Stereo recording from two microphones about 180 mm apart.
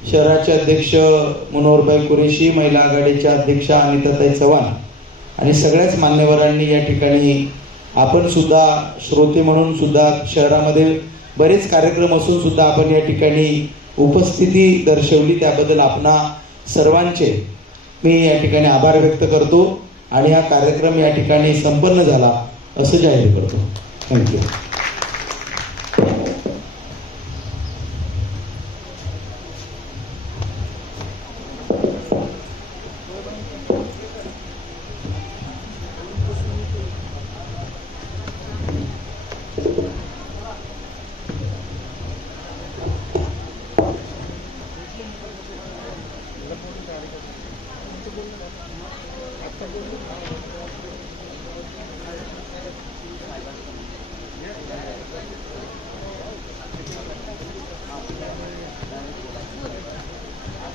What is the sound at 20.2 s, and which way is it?
A man's voice, 50° right (ahead or behind).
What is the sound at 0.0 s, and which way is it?
A man's voice, 50° right (ahead or behind).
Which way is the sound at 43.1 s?
50° right (ahead or behind).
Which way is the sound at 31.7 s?
50° right (ahead or behind).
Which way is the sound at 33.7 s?
55° right (ahead or behind).